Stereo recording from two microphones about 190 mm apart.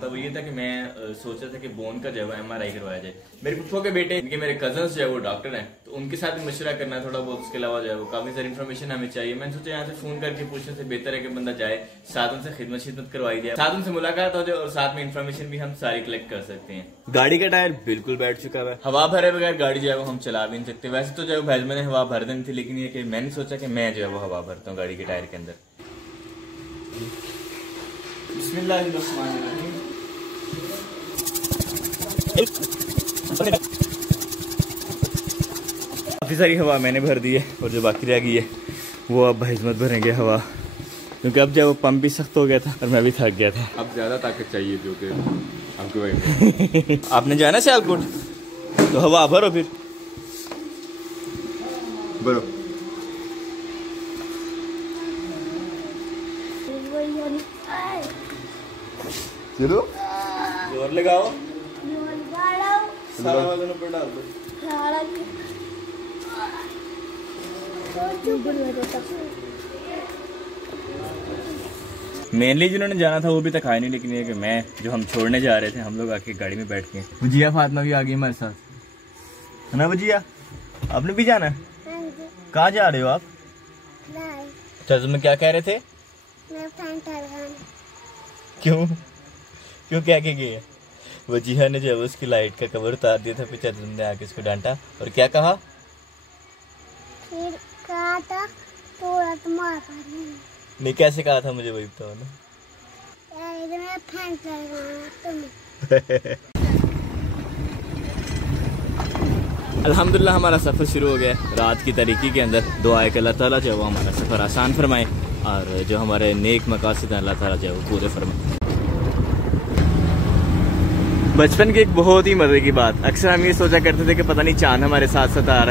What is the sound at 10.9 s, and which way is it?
A man's voice, 5° left (ahead or behind).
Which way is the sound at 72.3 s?
10° right (ahead or behind).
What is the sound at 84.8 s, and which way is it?
Speech, 30° left (ahead or behind).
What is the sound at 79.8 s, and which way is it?
A man's voice, 15° left (ahead or behind).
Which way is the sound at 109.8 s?
30° left (ahead or behind).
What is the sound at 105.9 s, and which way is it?
Speech, 50° left (ahead or behind).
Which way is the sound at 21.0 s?
Centre (ahead or behind).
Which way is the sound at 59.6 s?
20° left (ahead or behind).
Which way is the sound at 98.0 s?
15° right (ahead or behind).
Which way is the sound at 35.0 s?
40° right (ahead or behind).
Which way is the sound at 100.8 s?
30° left (ahead or behind).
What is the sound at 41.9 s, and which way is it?
Speech, 25° right (ahead or behind).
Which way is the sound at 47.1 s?
5° left (ahead or behind).